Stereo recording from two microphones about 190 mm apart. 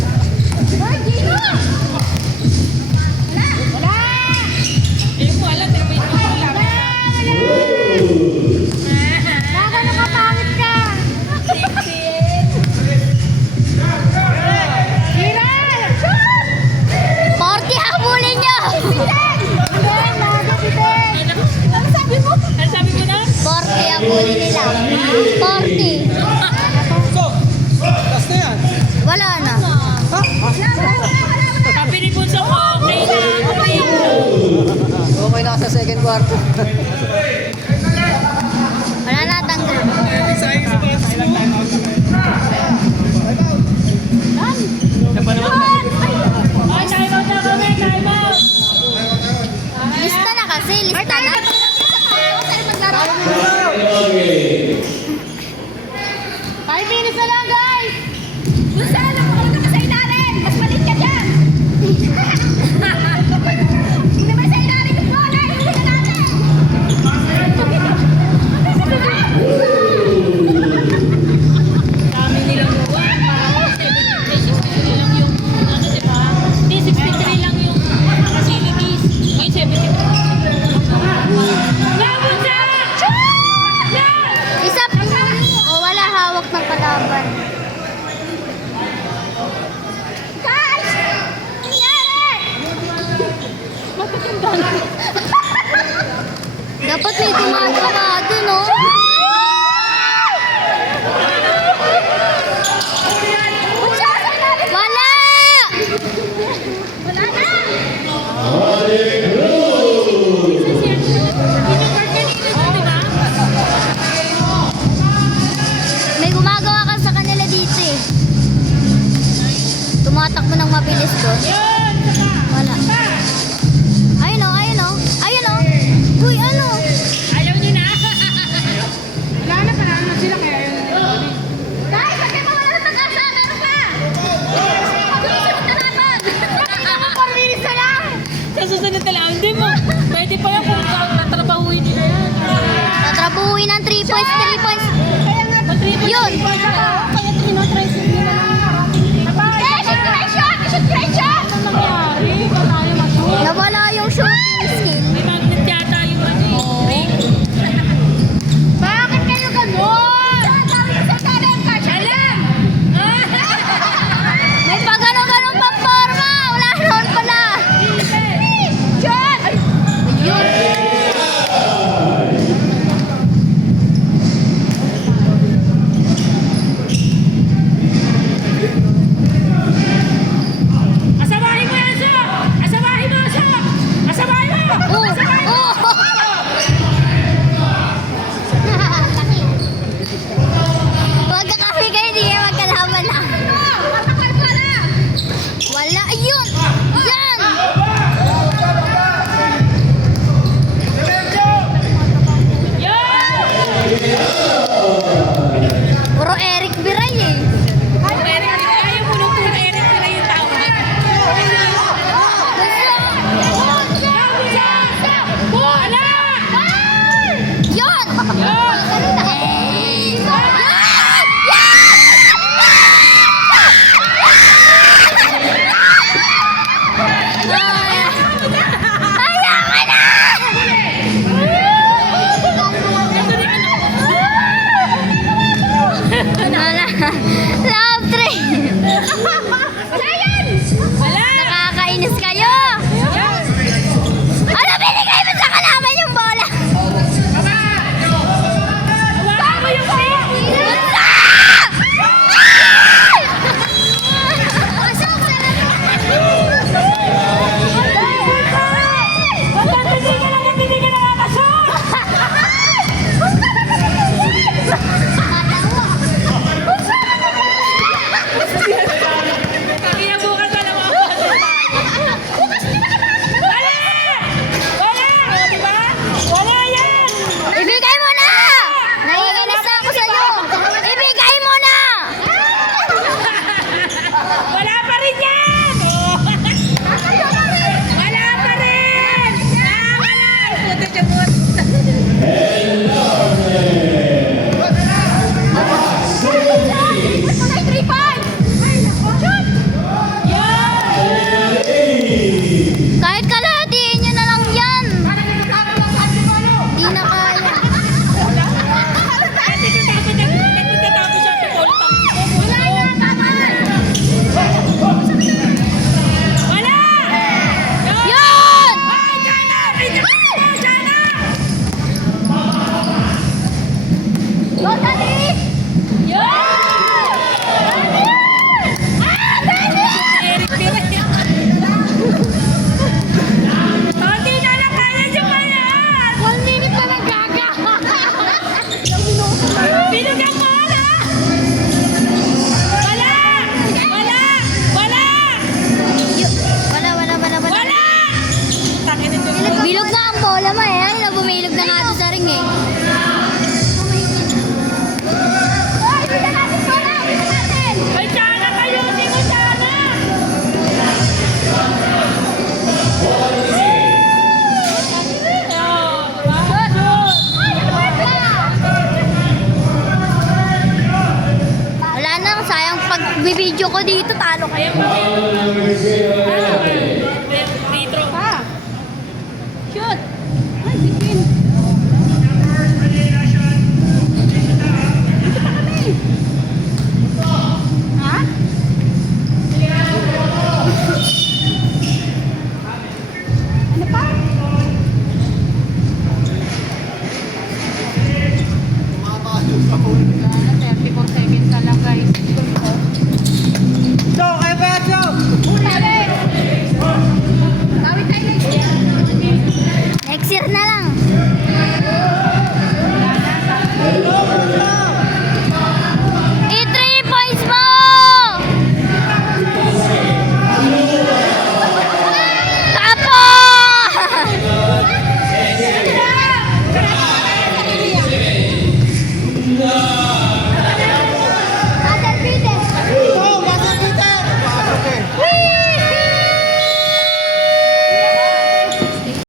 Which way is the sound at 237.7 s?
5° left (ahead or behind).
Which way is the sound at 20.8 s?
20° left (ahead or behind).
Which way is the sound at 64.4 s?
50° right (ahead or behind).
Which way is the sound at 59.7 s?
40° right (ahead or behind).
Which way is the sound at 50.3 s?
10° right (ahead or behind).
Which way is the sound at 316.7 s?
35° right (ahead or behind).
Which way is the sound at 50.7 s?
Centre (ahead or behind).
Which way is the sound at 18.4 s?
5° right (ahead or behind).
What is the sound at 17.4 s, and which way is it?
Children playing, 5° right (ahead or behind).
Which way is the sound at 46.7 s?
35° right (ahead or behind).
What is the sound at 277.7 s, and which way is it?
Children playing, 15° left (ahead or behind).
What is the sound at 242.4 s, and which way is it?
Music, 5° left (ahead or behind).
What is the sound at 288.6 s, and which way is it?
Crowd, 55° right (ahead or behind).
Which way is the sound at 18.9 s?
15° left (ahead or behind).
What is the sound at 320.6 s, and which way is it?
Basketball bounce, 45° right (ahead or behind).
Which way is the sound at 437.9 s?
50° right (ahead or behind).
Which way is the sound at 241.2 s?
45° right (ahead or behind).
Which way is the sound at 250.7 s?
5° right (ahead or behind).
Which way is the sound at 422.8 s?
5° left (ahead or behind).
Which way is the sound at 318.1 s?
30° left (ahead or behind).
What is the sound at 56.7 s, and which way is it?
Child singing, 25° right (ahead or behind).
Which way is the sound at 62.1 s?
45° right (ahead or behind).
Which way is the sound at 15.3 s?
30° left (ahead or behind).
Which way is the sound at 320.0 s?
25° right (ahead or behind).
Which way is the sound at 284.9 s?
40° right (ahead or behind).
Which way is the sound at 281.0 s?
10° left (ahead or behind).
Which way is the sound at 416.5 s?
5° left (ahead or behind).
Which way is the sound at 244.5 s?
10° left (ahead or behind).